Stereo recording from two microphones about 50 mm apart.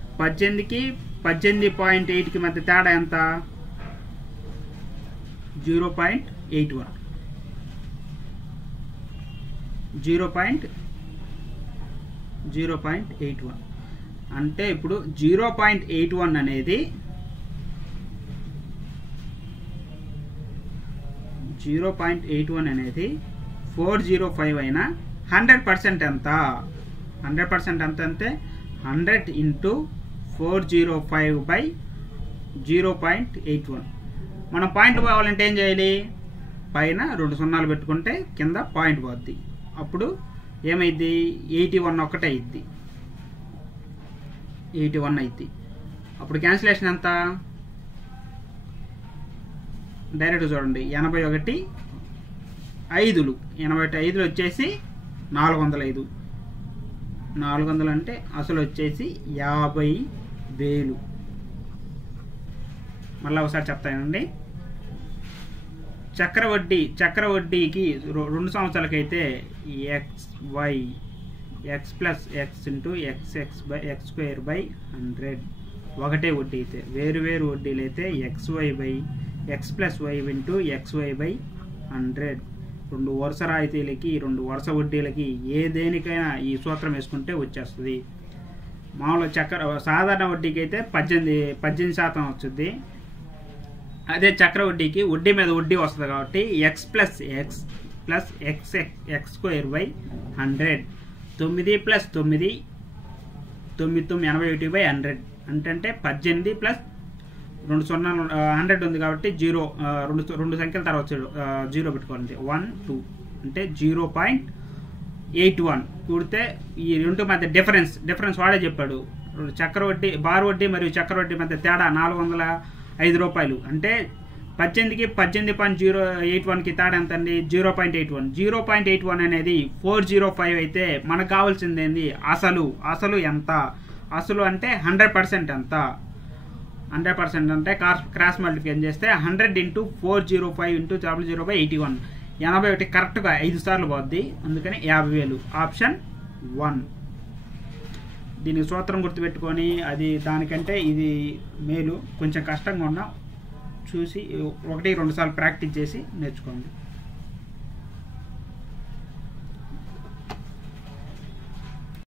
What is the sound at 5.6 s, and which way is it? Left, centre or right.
A man's voice, centre.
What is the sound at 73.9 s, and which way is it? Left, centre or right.
Speech, centre.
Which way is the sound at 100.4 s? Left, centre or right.
Left.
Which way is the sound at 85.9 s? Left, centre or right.
Left.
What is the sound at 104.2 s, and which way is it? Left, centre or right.
Speech, centre.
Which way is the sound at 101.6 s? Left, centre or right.
Centre.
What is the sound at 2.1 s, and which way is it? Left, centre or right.
A man's voice, centre.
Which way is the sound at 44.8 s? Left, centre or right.
Centre.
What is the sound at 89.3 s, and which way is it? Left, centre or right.
Speech, centre.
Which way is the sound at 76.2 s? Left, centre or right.
Centre.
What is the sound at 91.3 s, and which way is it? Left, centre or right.
Speech, left.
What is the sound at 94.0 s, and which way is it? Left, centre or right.
Speech, centre.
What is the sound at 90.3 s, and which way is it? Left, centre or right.
Speech, centre.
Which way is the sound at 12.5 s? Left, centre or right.
Centre.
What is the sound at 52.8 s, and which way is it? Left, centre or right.
Speech, centre.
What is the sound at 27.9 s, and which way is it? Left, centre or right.
Speech, centre.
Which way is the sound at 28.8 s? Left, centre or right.
Centre.